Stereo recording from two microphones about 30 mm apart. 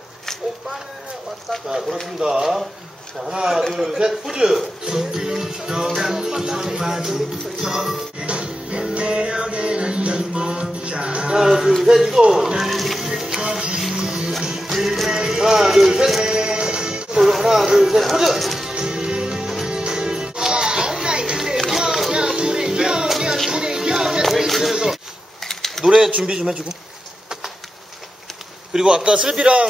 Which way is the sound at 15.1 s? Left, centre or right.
Right.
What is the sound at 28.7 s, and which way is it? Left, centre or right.
Speech, centre.